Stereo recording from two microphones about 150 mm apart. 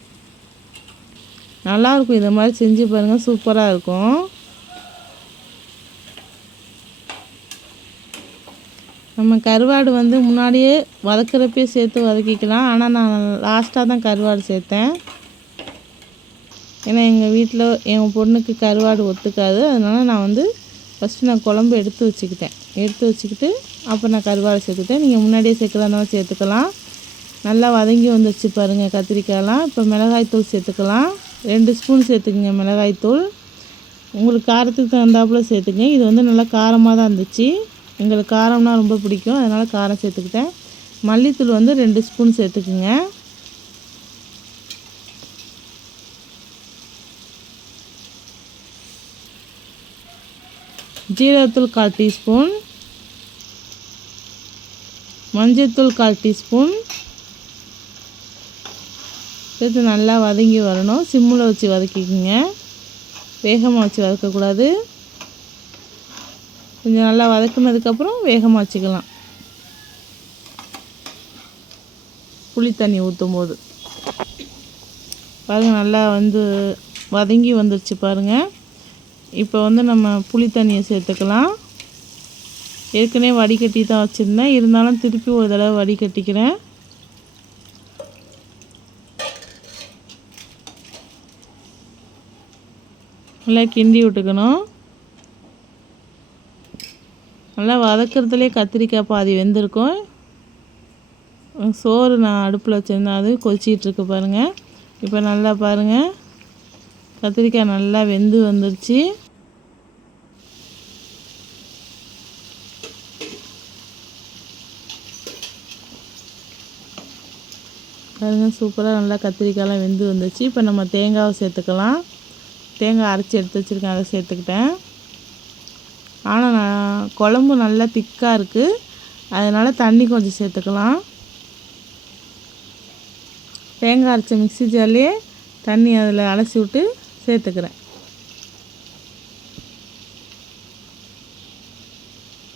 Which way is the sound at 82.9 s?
25° right (ahead or behind).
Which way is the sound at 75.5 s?
25° right (ahead or behind).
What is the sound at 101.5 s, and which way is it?
Speech, 20° right (ahead or behind).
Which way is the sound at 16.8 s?
20° right (ahead or behind).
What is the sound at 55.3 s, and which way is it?
Speech, 15° right (ahead or behind).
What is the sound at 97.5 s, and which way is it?
Speech, 20° right (ahead or behind).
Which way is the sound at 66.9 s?
20° right (ahead or behind).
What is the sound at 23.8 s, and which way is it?
Speech, 20° right (ahead or behind).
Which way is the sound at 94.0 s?
30° right (ahead or behind).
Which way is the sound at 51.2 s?
20° right (ahead or behind).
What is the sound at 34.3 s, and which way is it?
Speech, 35° right (ahead or behind).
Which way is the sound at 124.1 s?
25° right (ahead or behind).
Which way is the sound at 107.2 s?
25° right (ahead or behind).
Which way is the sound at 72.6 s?
20° right (ahead or behind).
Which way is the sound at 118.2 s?
20° right (ahead or behind).